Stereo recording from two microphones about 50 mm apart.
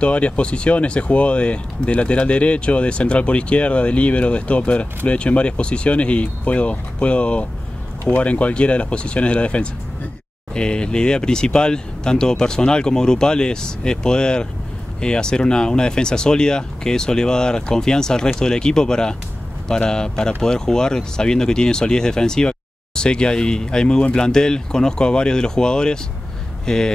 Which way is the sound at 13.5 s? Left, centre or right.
Centre.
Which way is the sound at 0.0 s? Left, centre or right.
Left.